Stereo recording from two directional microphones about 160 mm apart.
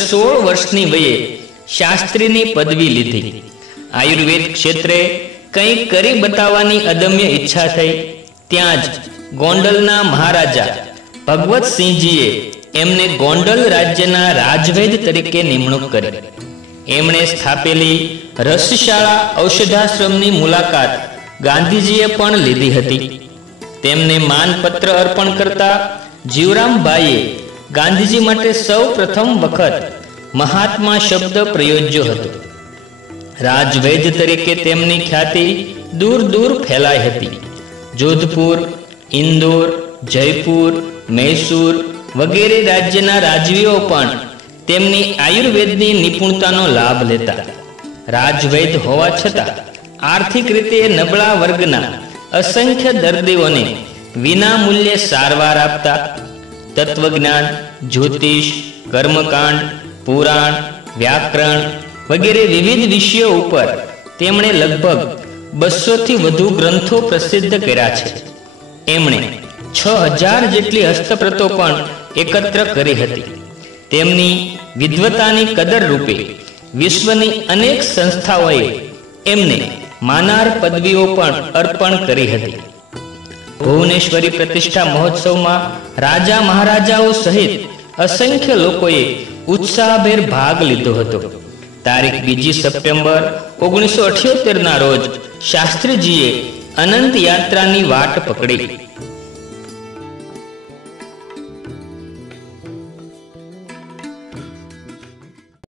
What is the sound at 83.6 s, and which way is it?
A man's voice, 40° left (ahead or behind).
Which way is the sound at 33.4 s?
40° left (ahead or behind).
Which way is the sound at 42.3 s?
40° left (ahead or behind).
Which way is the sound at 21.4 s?
45° left (ahead or behind).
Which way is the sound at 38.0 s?
45° left (ahead or behind).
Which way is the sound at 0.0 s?
45° left (ahead or behind).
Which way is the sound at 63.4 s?
40° left (ahead or behind).